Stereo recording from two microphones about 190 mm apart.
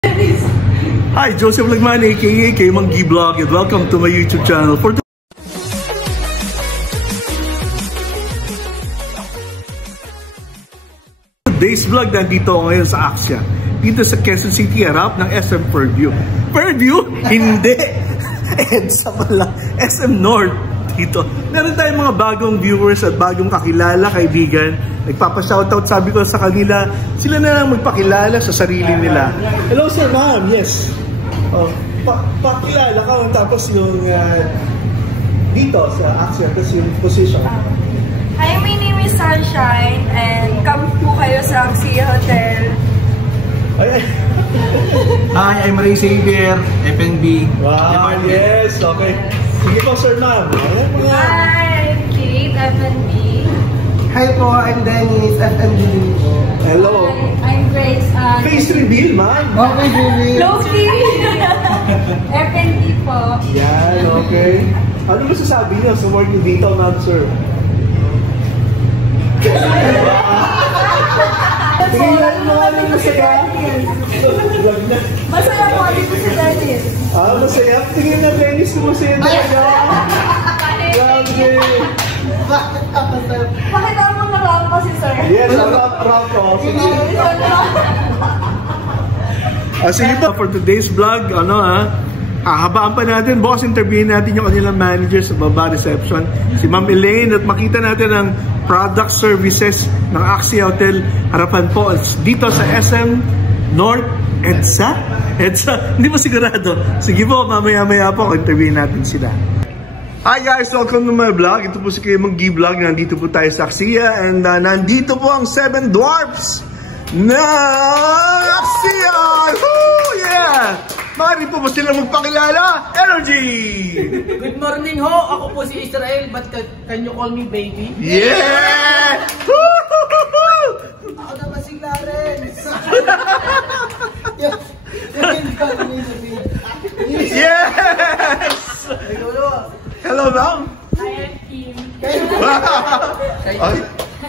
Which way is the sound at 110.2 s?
10° left (ahead or behind).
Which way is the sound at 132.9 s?
10° left (ahead or behind).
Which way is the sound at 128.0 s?
5° left (ahead or behind).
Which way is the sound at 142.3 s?
5° left (ahead or behind).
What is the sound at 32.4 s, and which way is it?
A man's voice, 35° right (ahead or behind).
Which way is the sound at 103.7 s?
15° left (ahead or behind).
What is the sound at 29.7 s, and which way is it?
A man's voice, 20° right (ahead or behind).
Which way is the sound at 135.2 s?
5° left (ahead or behind).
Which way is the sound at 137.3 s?
5° left (ahead or behind).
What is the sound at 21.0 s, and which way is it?
A man's voice, 15° left (ahead or behind).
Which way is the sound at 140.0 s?
5° left (ahead or behind).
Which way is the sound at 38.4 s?
5° left (ahead or behind).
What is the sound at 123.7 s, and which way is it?
Chuckle, 10° left (ahead or behind).